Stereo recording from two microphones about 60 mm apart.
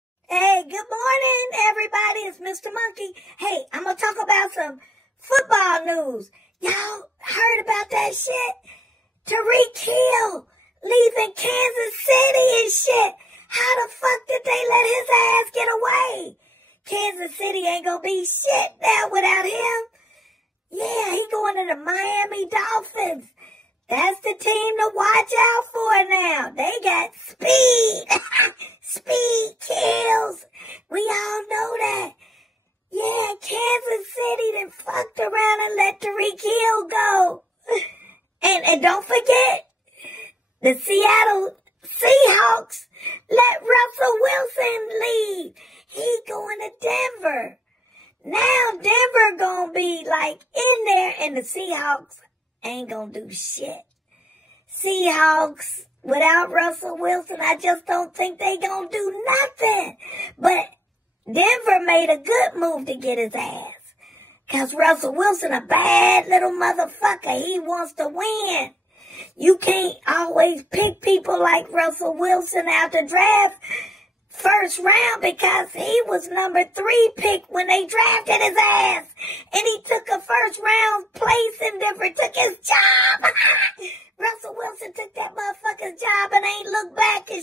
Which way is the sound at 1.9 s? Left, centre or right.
Centre.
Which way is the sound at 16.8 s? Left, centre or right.
Centre.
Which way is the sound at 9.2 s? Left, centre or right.
Left.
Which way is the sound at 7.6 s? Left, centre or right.
Centre.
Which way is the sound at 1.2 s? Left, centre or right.
Right.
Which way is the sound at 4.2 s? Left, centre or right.
Centre.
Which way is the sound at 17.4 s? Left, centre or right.
Centre.